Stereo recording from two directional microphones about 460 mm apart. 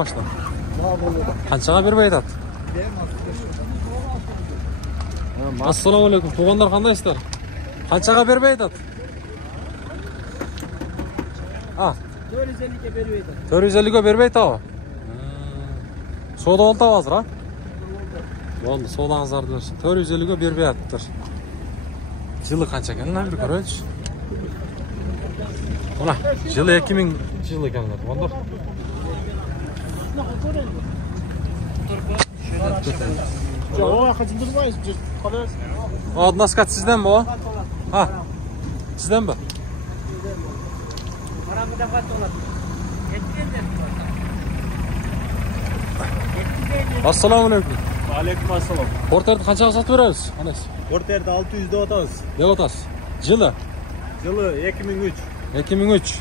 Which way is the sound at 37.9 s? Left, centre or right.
Centre.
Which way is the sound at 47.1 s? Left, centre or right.
Centre.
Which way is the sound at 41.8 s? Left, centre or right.
Centre.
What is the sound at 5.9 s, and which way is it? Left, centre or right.
Speech, centre.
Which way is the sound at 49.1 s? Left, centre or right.
Centre.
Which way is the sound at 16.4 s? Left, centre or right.
Centre.